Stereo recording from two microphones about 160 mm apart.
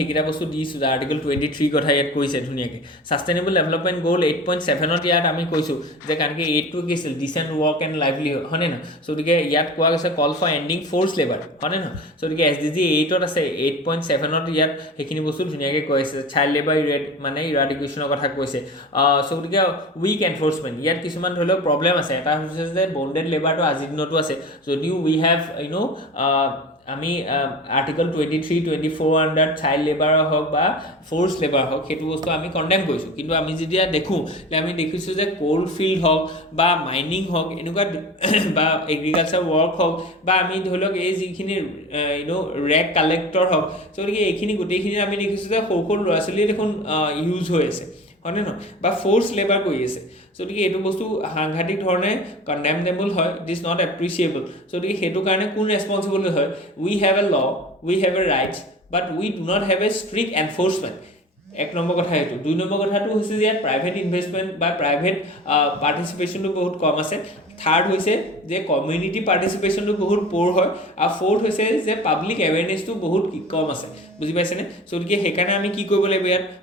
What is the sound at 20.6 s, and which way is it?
Speech, 30° left (ahead or behind).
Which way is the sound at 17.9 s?
30° left (ahead or behind).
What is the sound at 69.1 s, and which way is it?
Speech, 35° left (ahead or behind).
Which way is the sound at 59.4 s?
40° left (ahead or behind).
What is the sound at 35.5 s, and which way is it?
A man's voice, 30° left (ahead or behind).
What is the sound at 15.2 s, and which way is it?
A man's voice, 30° left (ahead or behind).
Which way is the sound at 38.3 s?
35° left (ahead or behind).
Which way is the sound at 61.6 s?
45° left (ahead or behind).